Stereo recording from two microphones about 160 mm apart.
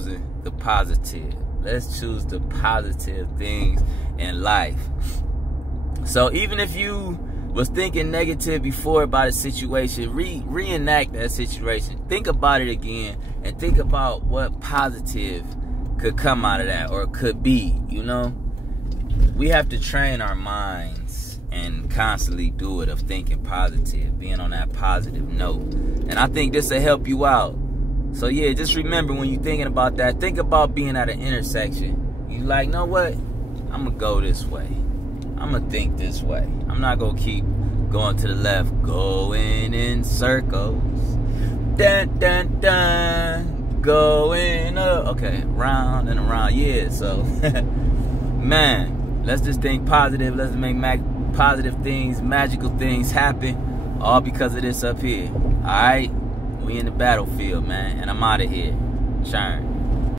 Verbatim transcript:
the positive. Let's choose the positive things in life. So even if you was thinking negative before about a situation, re reenact that situation. Think about it again and think about what positive could come out of that, or could be, you know. We have to train our minds and constantly do it, of thinking positive, being on that positive note. And I think this will help you out. So yeah, just remember, when you're thinking about that, think about being at an intersection. You like, know what? I'm gonna go this way. I'm gonna think this way. I'm not gonna keep going to the left, going in circles. Dun dun dun, going up. Okay, round and around. Yeah, so man, let's just think positive. Let's make mag positive things, magical things happen, all because of this up here. All right. We in the battlefield, man, and I'm out of here. Churn.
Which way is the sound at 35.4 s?
15° left (ahead or behind).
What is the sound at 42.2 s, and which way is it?
Speech, 15° left (ahead or behind).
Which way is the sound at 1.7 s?
15° left (ahead or behind).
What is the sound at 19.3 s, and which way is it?
Speech, 15° left (ahead or behind).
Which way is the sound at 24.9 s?
10° left (ahead or behind).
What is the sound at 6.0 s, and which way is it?
Speech, 15° left (ahead or behind).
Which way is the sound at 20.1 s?
10° left (ahead or behind).